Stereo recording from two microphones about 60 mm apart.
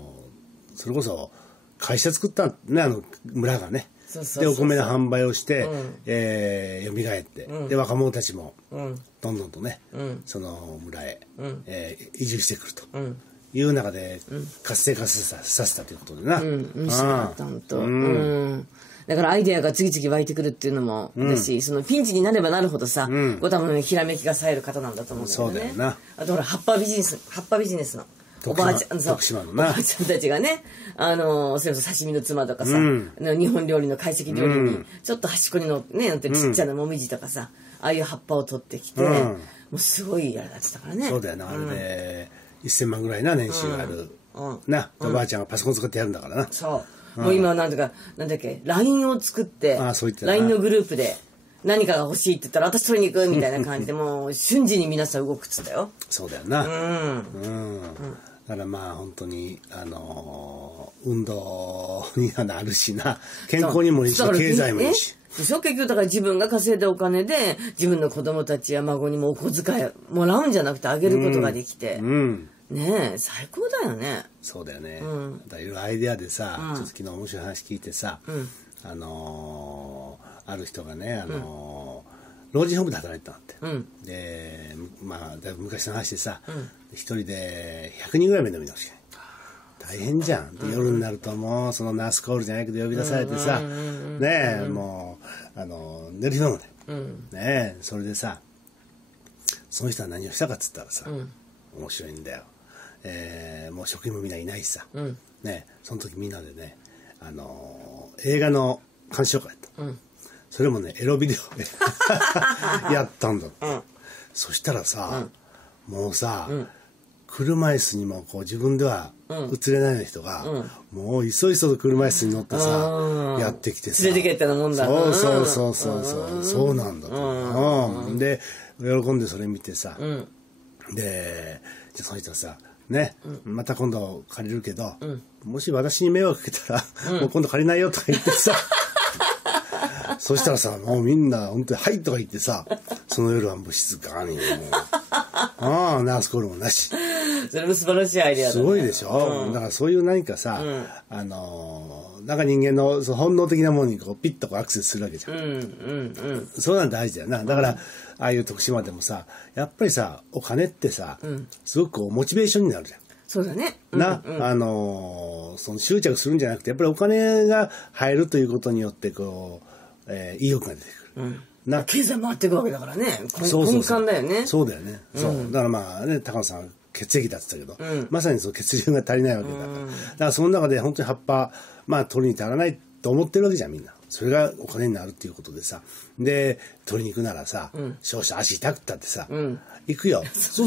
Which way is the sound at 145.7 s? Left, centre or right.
Left.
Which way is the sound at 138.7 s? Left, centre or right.
Right.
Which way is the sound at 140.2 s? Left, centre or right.
Left.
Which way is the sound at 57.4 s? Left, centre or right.
Left.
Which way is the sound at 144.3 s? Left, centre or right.
Right.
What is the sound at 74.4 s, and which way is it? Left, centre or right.
Speech, left.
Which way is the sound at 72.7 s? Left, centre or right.
Right.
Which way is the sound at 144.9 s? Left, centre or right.
Right.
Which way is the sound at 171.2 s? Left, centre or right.
Right.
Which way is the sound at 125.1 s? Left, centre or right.
Centre.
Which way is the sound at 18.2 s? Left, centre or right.
Right.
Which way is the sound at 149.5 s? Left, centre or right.
Left.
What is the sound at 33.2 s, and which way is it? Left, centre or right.
Speech, right.